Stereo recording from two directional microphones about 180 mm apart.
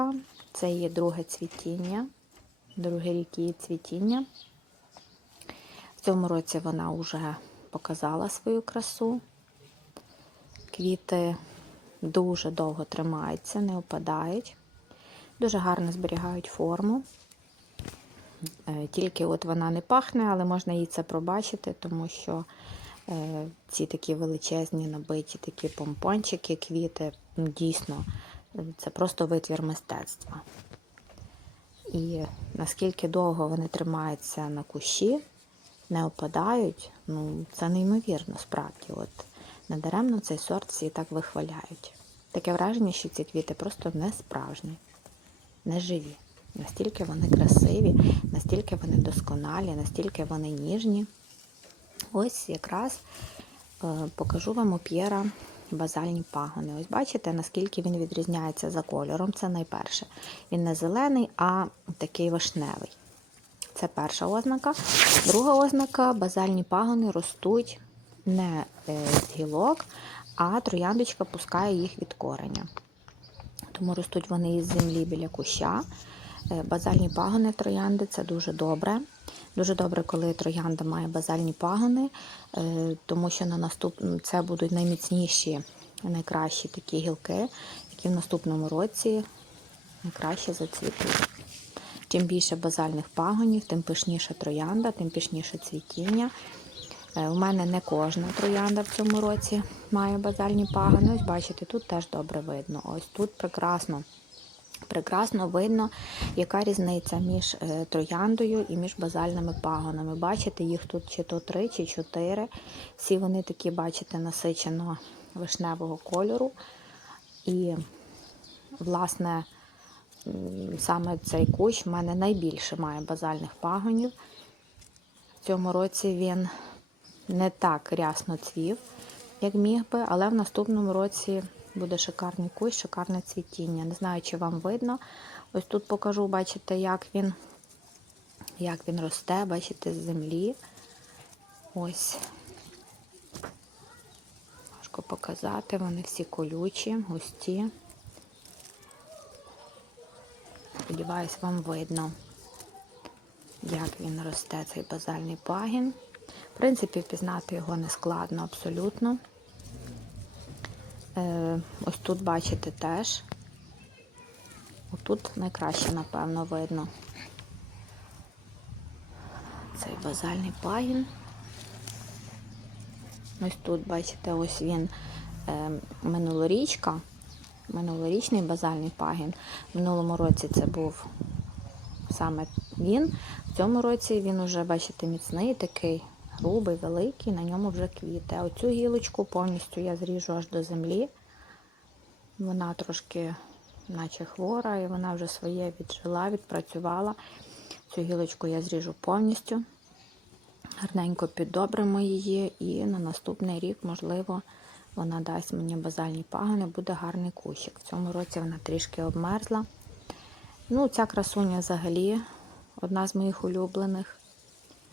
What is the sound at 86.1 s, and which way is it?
Speech, 25° right (ahead or behind).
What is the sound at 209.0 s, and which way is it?
Speech, 15° right (ahead or behind).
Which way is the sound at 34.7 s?
35° right (ahead or behind).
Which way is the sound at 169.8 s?
20° right (ahead or behind).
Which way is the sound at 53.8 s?
20° right (ahead or behind).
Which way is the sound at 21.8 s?
35° right (ahead or behind).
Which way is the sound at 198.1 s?
30° right (ahead or behind).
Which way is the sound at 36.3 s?
15° right (ahead or behind).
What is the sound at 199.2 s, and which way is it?
Speech, 35° right (ahead or behind).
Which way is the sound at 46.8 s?
35° right (ahead or behind).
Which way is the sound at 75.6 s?
15° right (ahead or behind).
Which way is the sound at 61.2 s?
Centre (ahead or behind).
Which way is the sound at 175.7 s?
35° right (ahead or behind).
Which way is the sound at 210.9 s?
30° right (ahead or behind).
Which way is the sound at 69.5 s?
20° right (ahead or behind).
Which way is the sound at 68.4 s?
10° right (ahead or behind).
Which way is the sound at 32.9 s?
30° right (ahead or behind).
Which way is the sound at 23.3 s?
25° right (ahead or behind).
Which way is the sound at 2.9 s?
30° right (ahead or behind).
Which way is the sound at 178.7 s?
25° right (ahead or behind).